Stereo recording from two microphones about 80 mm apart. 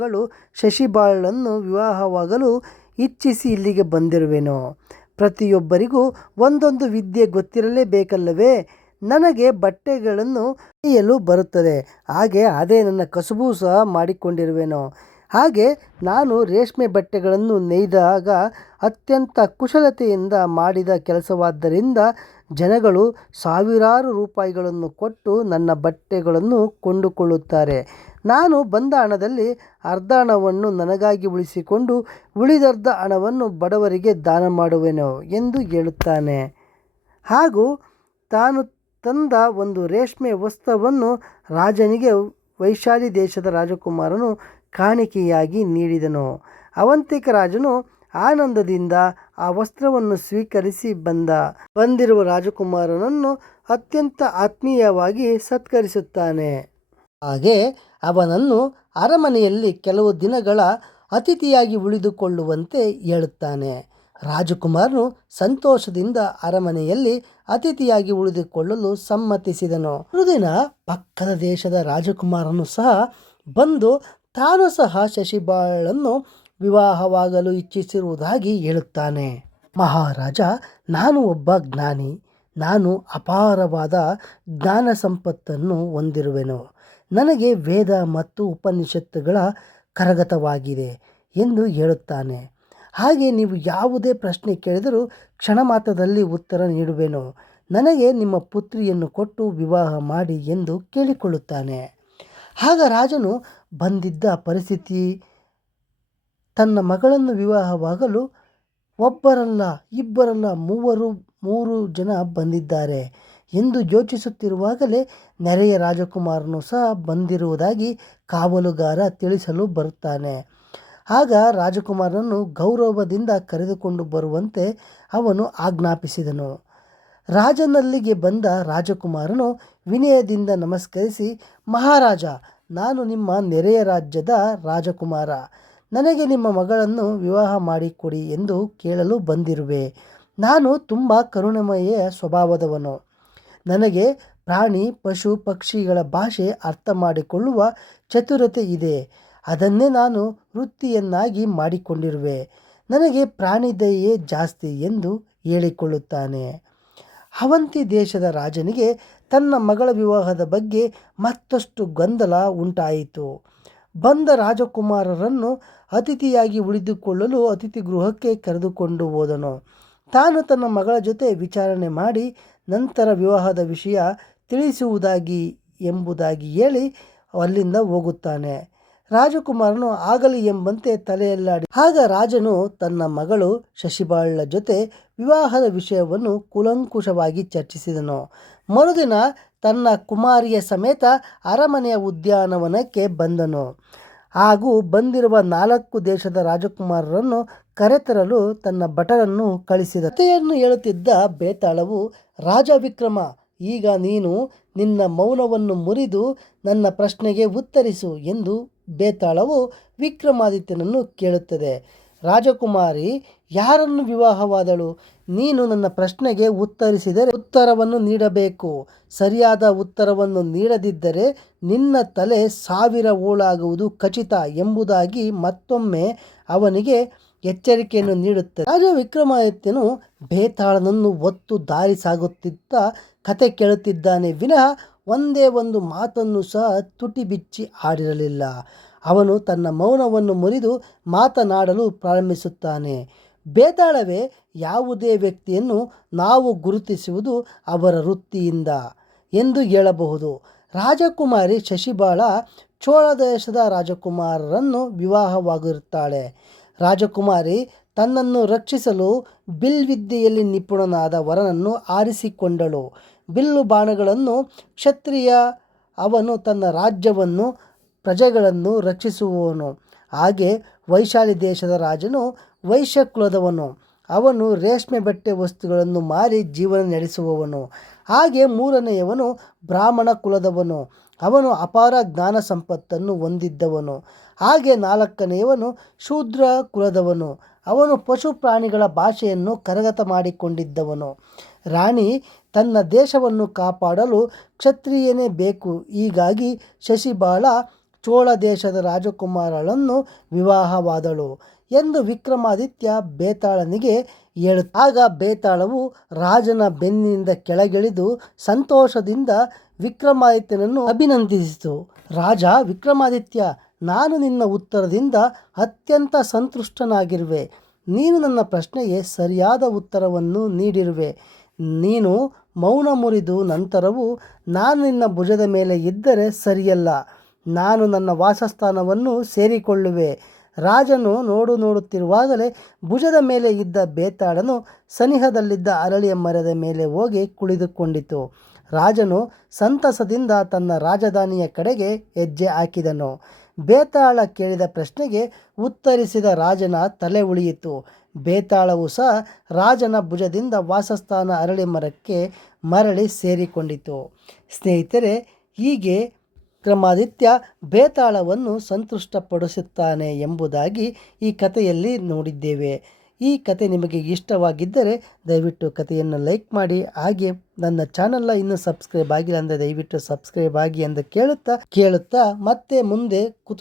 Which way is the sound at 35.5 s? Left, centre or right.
Right.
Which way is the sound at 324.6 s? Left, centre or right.
Left.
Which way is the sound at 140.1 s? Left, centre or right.
Left.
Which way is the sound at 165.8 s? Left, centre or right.
Left.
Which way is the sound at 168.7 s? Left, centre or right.
Left.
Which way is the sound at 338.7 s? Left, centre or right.
Left.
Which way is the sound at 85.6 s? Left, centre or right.
Centre.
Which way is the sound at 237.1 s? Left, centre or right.
Left.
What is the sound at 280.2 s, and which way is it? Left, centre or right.
Speech, left.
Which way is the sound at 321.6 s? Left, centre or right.
Left.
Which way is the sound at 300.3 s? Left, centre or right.
Left.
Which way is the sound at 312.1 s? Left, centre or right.
Left.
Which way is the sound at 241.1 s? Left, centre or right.
Left.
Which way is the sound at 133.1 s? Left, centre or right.
Left.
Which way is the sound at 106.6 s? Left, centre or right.
Left.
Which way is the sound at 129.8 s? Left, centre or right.
Left.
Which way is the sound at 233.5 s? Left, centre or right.
Left.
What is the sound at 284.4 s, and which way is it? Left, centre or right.
A woman's voice, left.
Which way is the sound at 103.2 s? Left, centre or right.
Left.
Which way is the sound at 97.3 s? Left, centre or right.
Left.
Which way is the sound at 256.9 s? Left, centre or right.
Left.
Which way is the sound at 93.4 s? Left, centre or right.
Left.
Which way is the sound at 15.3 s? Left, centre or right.
Right.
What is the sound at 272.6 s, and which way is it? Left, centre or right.
Speech, left.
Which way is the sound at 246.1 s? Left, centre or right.
Left.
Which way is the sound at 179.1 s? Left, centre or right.
Left.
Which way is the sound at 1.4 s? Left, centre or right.
Centre.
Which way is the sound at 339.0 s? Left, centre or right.
Left.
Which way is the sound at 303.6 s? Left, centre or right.
Left.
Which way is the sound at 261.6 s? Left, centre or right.
Left.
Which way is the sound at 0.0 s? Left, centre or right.
Right.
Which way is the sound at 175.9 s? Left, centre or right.
Left.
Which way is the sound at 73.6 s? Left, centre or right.
Left.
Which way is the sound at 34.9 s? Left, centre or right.
Right.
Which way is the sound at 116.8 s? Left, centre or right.
Left.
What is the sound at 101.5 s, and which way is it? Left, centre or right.
Speech, left.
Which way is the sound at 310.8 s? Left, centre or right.
Left.